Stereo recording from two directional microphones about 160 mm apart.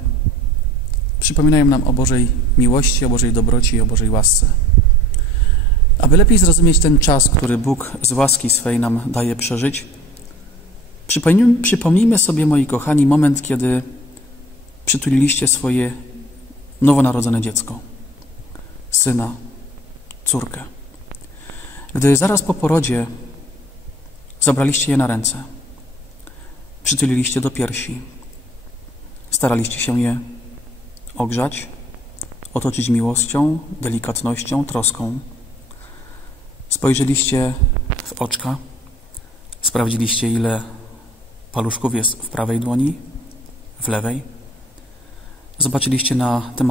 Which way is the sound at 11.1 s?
10° left (ahead or behind).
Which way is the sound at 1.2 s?
25° left (ahead or behind).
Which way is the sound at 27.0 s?
10° left (ahead or behind).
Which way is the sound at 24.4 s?
10° left (ahead or behind).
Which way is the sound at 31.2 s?
15° left (ahead or behind).